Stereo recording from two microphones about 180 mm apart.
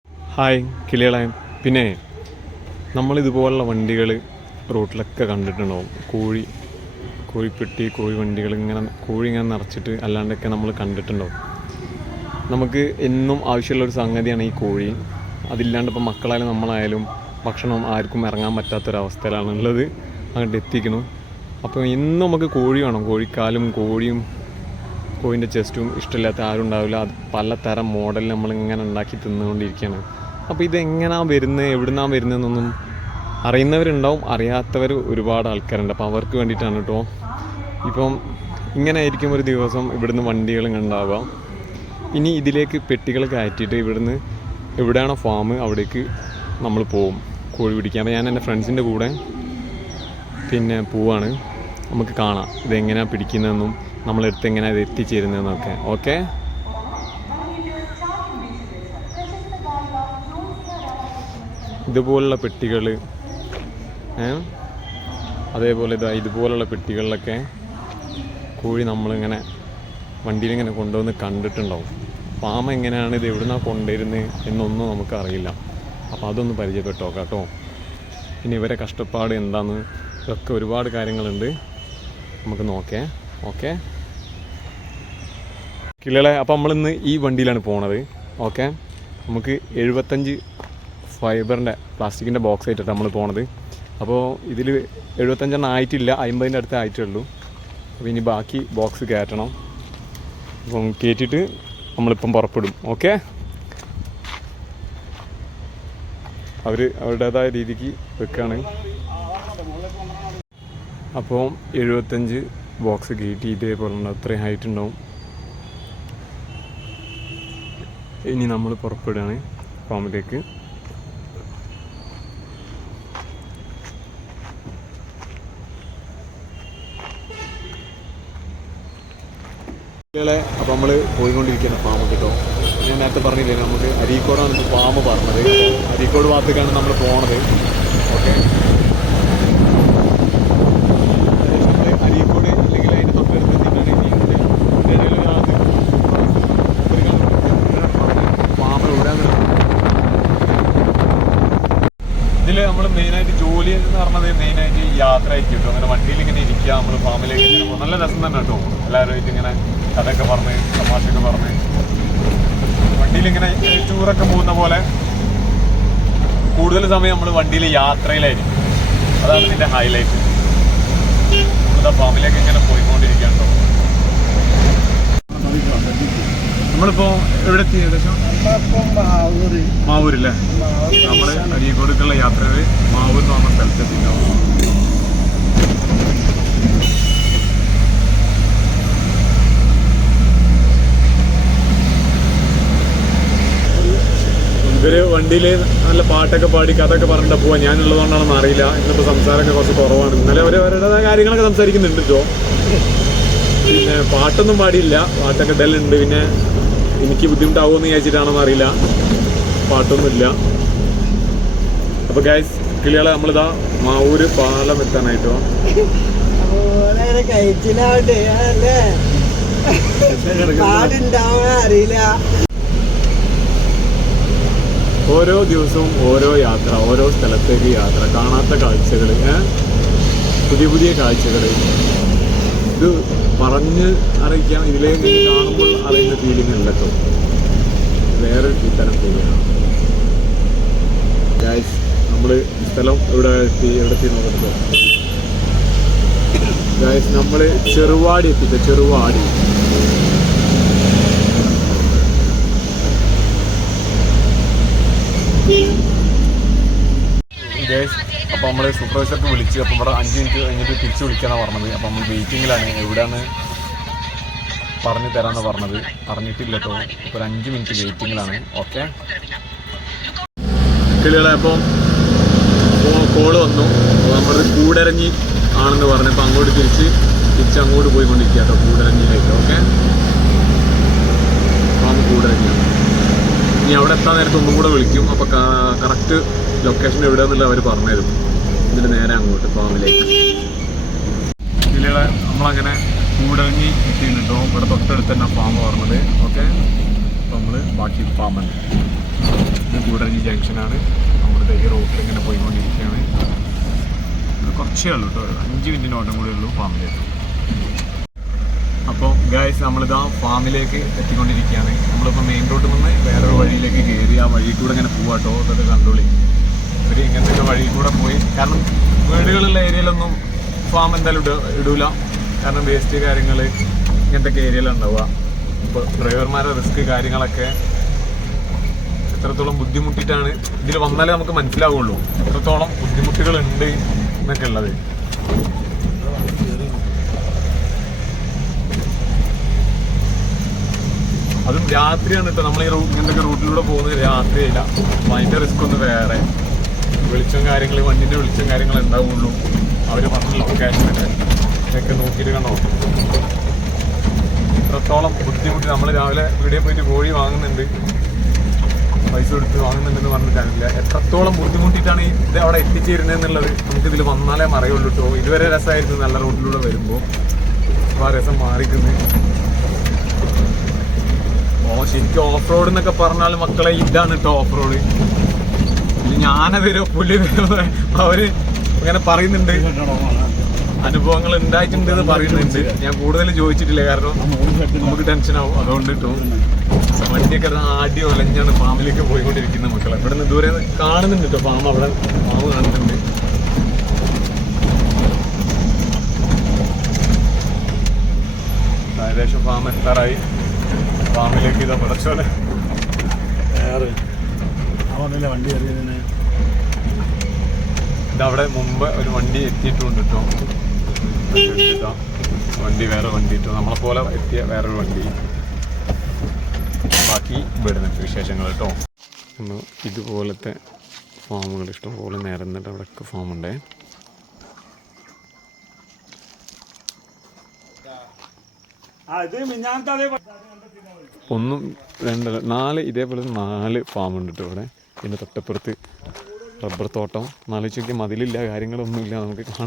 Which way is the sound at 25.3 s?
Centre (ahead or behind).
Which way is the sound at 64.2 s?
5° left (ahead or behind).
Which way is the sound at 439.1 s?
Centre (ahead or behind).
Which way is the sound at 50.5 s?
Centre (ahead or behind).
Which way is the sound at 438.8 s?
15° right (ahead or behind).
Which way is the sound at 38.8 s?
Centre (ahead or behind).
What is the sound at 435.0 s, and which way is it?
Speech, centre (ahead or behind).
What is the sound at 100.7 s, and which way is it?
Speech, 5° right (ahead or behind).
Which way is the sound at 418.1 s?
5° left (ahead or behind).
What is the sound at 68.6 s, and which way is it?
Speech, centre (ahead or behind).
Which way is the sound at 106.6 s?
Centre (ahead or behind).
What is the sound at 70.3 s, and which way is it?
Speech, centre (ahead or behind).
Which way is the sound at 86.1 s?
Centre (ahead or behind).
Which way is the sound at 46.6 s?
Centre (ahead or behind).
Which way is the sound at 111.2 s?
5° left (ahead or behind).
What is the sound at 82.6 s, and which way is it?
Speech, centre (ahead or behind).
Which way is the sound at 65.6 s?
5° left (ahead or behind).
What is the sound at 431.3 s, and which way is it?
Speech, centre (ahead or behind).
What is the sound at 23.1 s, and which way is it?
Speech, 5° left (ahead or behind).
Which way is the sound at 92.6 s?
Centre (ahead or behind).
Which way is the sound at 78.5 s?
5° right (ahead or behind).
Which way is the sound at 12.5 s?
5° right (ahead or behind).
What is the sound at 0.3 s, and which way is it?
A man's voice, centre (ahead or behind).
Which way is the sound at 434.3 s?
10° right (ahead or behind).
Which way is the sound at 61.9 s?
Centre (ahead or behind).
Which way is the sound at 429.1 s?
20° right (ahead or behind).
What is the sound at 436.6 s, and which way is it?
Speech, centre (ahead or behind).